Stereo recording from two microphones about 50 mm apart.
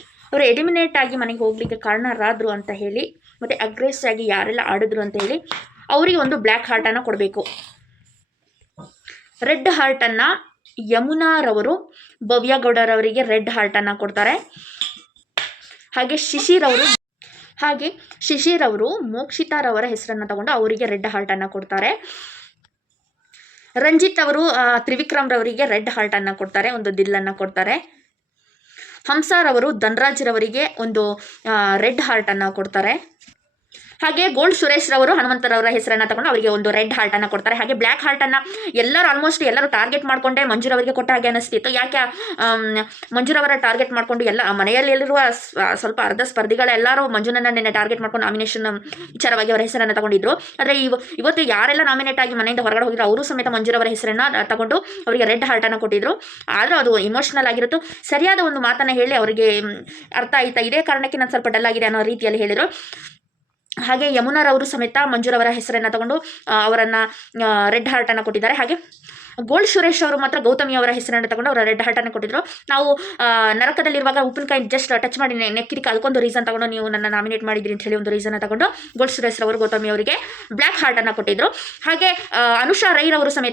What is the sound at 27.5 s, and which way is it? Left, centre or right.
Speech, left.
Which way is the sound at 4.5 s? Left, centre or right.
Centre.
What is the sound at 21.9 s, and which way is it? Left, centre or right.
Speech, left.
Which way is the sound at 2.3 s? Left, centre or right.
Left.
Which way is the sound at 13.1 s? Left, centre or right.
Left.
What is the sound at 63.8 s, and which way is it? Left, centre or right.
Speech, left.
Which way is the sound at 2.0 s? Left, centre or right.
Left.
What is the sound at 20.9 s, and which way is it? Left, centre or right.
Speech, left.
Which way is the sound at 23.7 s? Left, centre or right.
Left.